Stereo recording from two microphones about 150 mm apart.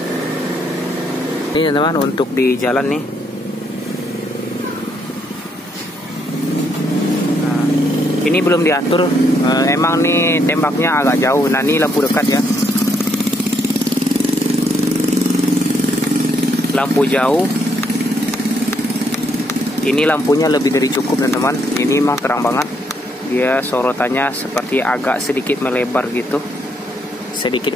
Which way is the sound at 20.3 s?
25° left (ahead or behind).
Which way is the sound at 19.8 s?
5° left (ahead or behind).